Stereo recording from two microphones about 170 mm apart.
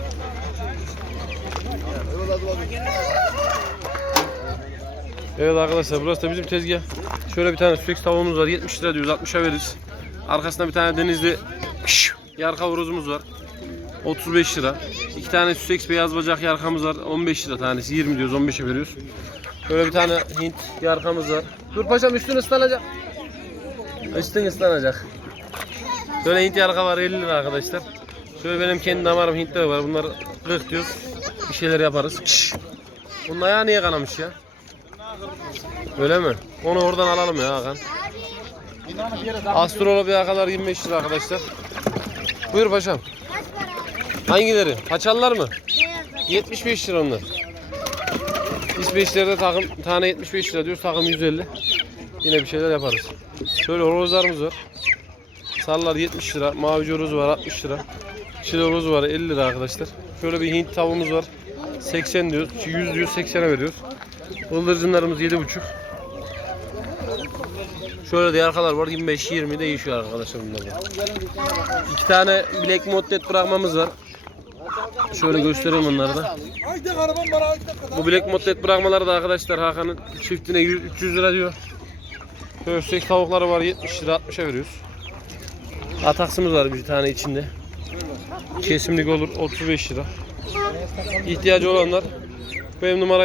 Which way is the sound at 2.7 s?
60° right (ahead or behind).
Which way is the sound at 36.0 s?
5° right (ahead or behind).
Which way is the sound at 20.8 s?
15° right (ahead or behind).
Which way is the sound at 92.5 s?
Centre (ahead or behind).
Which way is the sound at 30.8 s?
60° right (ahead or behind).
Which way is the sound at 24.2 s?
20° right (ahead or behind).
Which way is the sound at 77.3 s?
30° left (ahead or behind).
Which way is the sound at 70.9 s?
75° right (ahead or behind).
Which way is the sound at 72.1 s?
15° right (ahead or behind).